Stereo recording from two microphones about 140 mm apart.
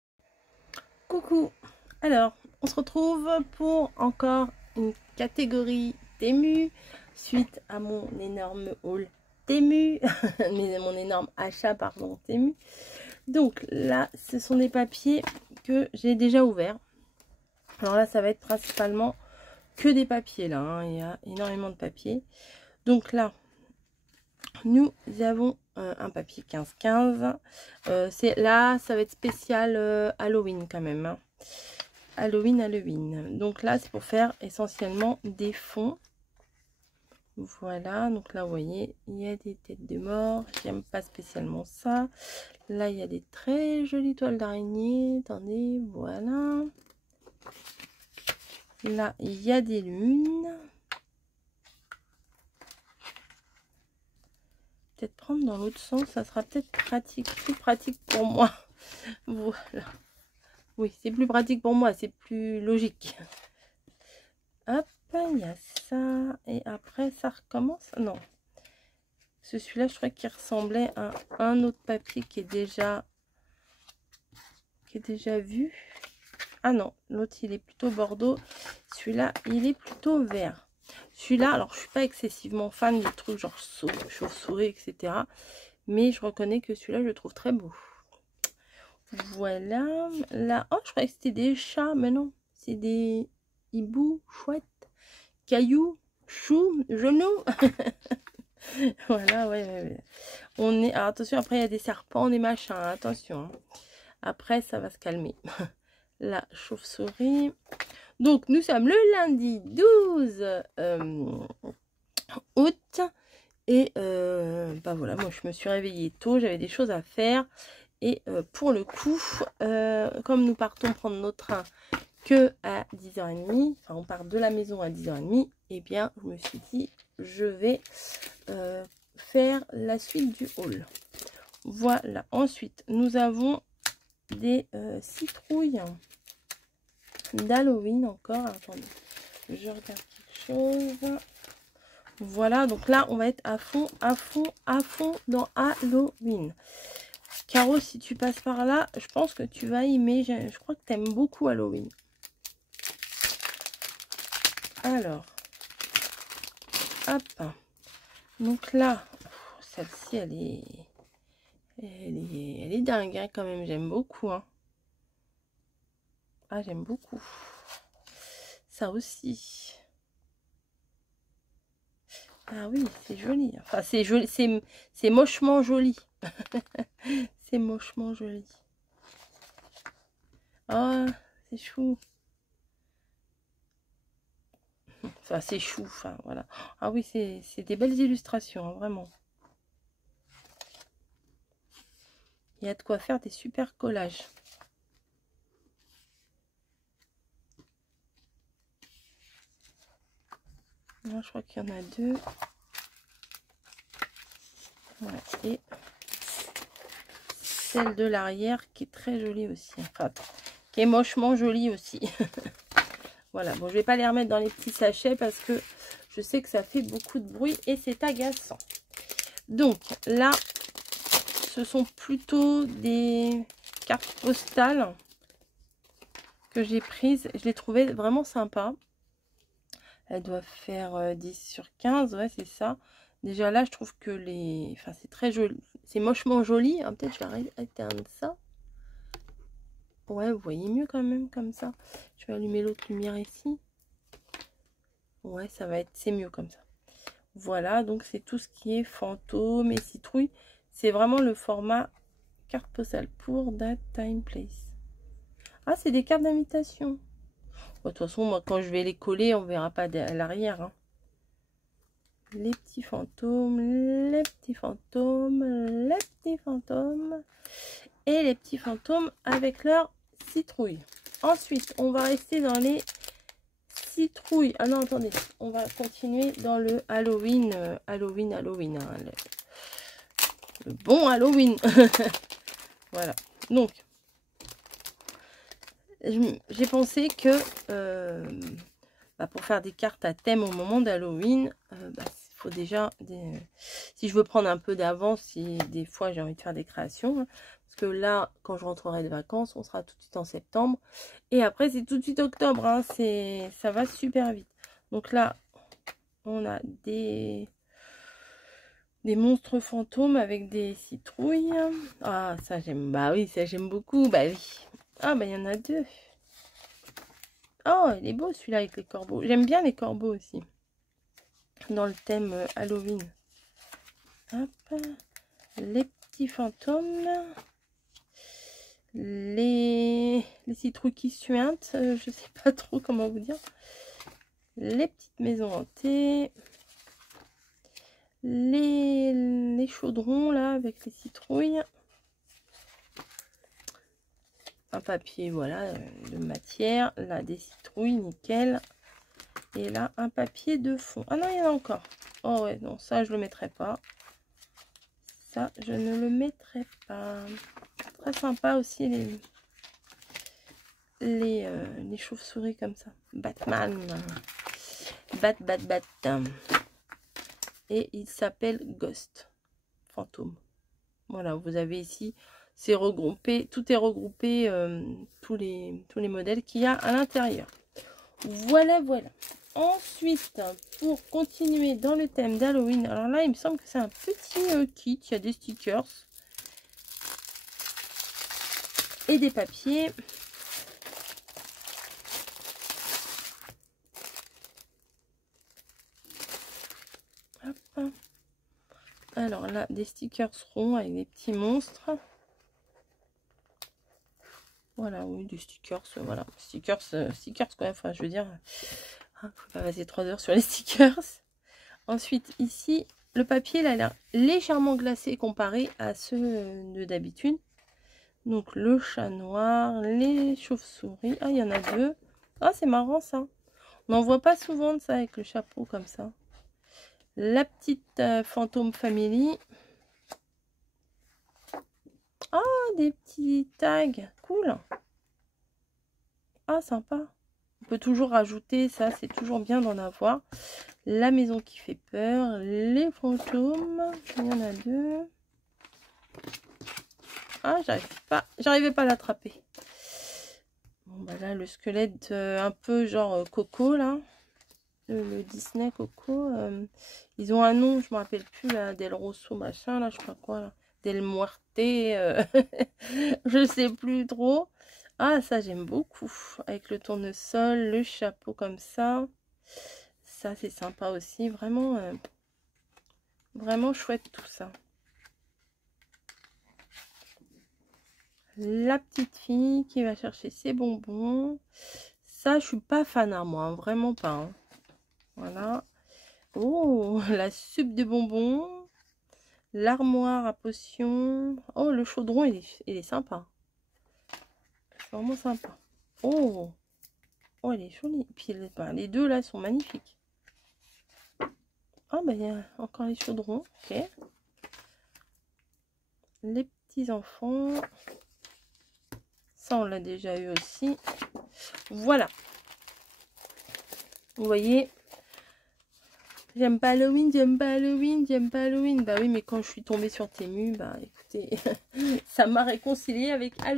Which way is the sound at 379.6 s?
50° left (ahead or behind).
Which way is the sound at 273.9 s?
15° left (ahead or behind).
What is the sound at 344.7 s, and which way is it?
Speech, 5° left (ahead or behind).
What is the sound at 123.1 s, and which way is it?
Speech, 20° left (ahead or behind).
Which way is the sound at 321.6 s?
5° left (ahead or behind).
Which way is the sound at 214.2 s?
15° left (ahead or behind).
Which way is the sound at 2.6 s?
Centre (ahead or behind).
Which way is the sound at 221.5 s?
5° right (ahead or behind).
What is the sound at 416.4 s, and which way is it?
Speech, 15° left (ahead or behind).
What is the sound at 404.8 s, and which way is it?
Speech, 5° left (ahead or behind).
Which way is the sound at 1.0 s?
20° left (ahead or behind).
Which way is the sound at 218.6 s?
60° left (ahead or behind).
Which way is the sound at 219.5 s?
5° right (ahead or behind).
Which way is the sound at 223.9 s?
5° left (ahead or behind).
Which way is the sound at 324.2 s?
5° left (ahead or behind).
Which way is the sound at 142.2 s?
Centre (ahead or behind).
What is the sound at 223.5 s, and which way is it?
Crumpling, 30° left (ahead or behind).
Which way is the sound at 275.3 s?
45° left (ahead or behind).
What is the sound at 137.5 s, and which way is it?
Speech, 20° left (ahead or behind).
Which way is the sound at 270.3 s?
25° left (ahead or behind).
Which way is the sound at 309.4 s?
10° left (ahead or behind).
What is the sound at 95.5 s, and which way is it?
Speech, centre (ahead or behind).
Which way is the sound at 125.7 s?
5° left (ahead or behind).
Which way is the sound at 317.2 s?
10° left (ahead or behind).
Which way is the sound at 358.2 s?
5° left (ahead or behind).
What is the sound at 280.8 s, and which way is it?
Speech, 5° right (ahead or behind).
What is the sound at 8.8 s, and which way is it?
Speech, 10° right (ahead or behind).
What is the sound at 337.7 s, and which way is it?
Speech, 5° left (ahead or behind).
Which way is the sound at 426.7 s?
5° right (ahead or behind).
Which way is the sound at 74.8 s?
5° right (ahead or behind).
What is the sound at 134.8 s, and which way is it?
Speech, 20° left (ahead or behind).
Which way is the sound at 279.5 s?
Centre (ahead or behind).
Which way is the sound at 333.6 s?
5° left (ahead or behind).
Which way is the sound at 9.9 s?
20° left (ahead or behind).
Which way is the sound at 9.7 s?
5° left (ahead or behind).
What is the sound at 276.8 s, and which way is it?
Speech, 5° left (ahead or behind).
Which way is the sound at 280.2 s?
50° left (ahead or behind).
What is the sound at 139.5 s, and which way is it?
Speech, 85° left.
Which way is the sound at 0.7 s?
10° left (ahead or behind).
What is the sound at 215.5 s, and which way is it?
Speech, 25° left (ahead or behind).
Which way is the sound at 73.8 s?
5° right (ahead or behind).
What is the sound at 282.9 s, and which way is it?
Speech, 10° right (ahead or behind).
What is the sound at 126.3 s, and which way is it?
Speech, 20° left (ahead or behind).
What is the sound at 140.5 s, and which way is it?
Speech, 45° left (ahead or behind).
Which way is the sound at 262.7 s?
15° left (ahead or behind).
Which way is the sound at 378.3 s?
35° left (ahead or behind).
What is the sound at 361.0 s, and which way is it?
Speech, 5° left (ahead or behind).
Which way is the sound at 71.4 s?
Centre (ahead or behind).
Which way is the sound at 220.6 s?
35° left (ahead or behind).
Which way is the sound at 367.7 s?
Centre (ahead or behind).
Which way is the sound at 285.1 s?
5° left (ahead or behind).